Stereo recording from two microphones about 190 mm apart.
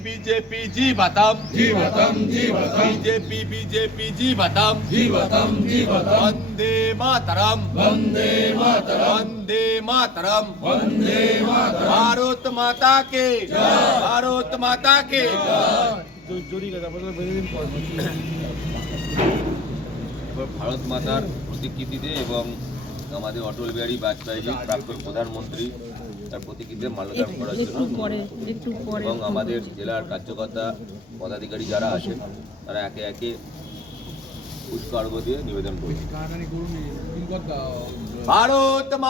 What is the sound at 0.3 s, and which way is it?
A man's voice, centre (ahead or behind).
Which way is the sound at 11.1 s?
60° right (ahead or behind).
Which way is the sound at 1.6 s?
65° right (ahead or behind).